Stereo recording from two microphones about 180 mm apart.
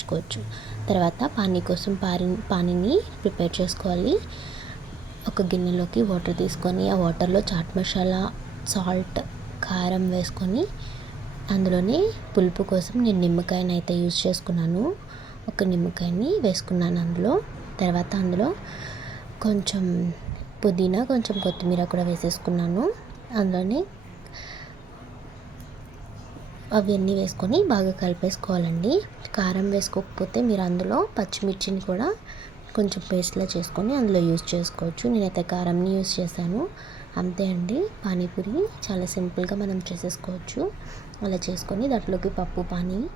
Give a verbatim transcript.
చేసుకోవచ్చు. తర్వాత పానీ కోసం పాని పానీని ప్రిపేర్ చేసుకోవాలి. ఒక గిన్నెలోకి వాటర్ తీసుకొని ఆ వాటర్లో చాట్ మసాలా, సాల్ట్, కారం వేసుకొని అందులోనే పులుపు కోసం నేను నిమ్మకాయని అయితే యూజ్ చేసుకున్నాను. ఒక నిమ్మకాయని వేసుకున్నాను అందులో. తర్వాత అందులో కొంచెం పుదీనా, కొంచెం కొత్తిమీర కూడా వేసేసుకున్నాను. అందులోనే అవన్నీ వేసుకొని బాగా కలిపేసుకోవాలండి. కారం వేసుకోకపోతే మీరు అందులో పచ్చిమిర్చిని కూడా కొంచెం పేస్ట్లా చేసుకొని అందులో యూజ్ చేసుకోవచ్చు. నేనైతే కారంని యూజ్ చేశాను. అంతే అండి, పానీపూరి చాలా సింపుల్గా మనం చేసేసుకోవచ్చు. అలా చేసుకొని దాంట్లోకి పప్పు పానీ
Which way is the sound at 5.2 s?
25° right (ahead or behind).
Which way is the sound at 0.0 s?
30° right (ahead or behind).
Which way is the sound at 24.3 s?
25° right (ahead or behind).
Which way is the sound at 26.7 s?
25° right (ahead or behind).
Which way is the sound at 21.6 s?
30° right (ahead or behind).